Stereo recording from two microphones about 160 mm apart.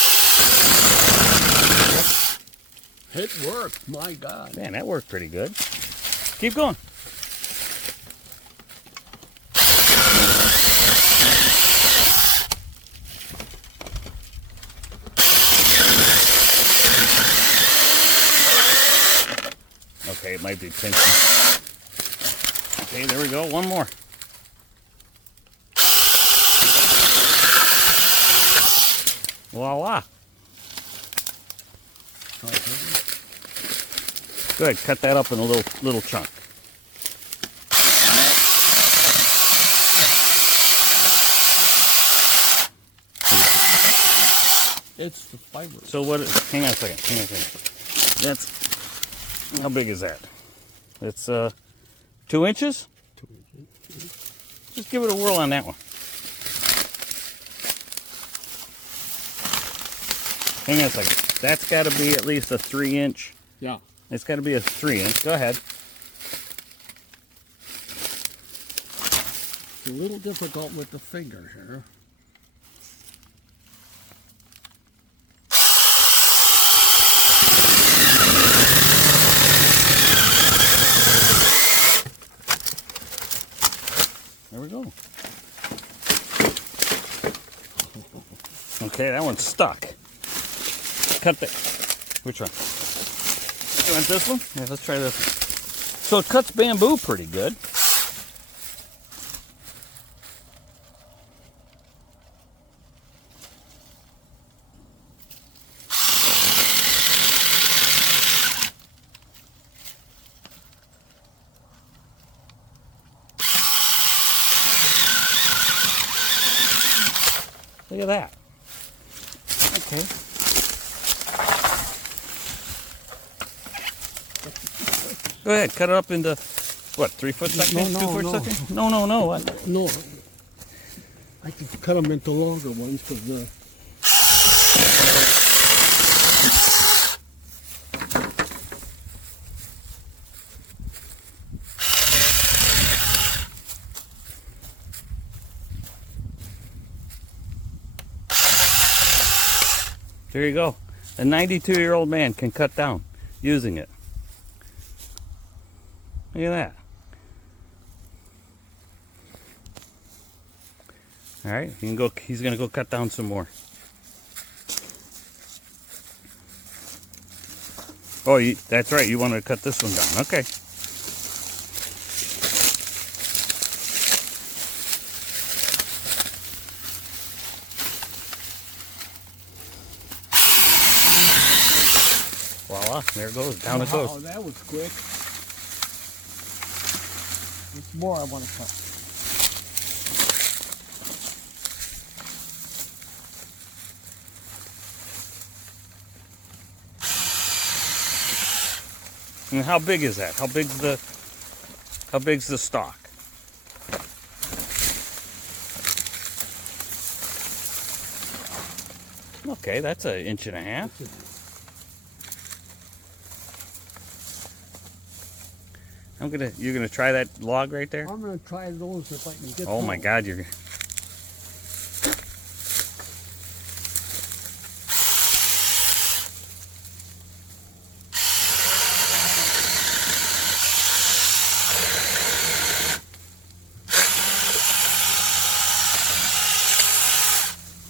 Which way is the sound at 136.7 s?
20° left (ahead or behind).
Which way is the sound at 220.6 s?
90° right.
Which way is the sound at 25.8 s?
Centre (ahead or behind).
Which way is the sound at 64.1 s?
15° left (ahead or behind).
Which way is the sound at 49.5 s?
30° left (ahead or behind).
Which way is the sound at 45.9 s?
Centre (ahead or behind).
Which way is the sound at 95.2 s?
90° right.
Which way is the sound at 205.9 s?
90° right.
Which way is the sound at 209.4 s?
10° left (ahead or behind).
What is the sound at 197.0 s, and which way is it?
Drill, 5° right (ahead or behind).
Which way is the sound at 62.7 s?
5° right (ahead or behind).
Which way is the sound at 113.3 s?
5° left (ahead or behind).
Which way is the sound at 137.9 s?
80° right.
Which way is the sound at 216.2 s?
Centre (ahead or behind).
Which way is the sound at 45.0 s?
35° left (ahead or behind).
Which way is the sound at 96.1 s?
20° left (ahead or behind).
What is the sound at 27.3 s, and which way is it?
Steam, centre (ahead or behind).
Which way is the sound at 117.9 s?
20° left (ahead or behind).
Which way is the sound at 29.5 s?
10° left (ahead or behind).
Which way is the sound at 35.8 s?
15° left (ahead or behind).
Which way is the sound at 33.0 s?
90° right.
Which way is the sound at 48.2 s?
30° left (ahead or behind).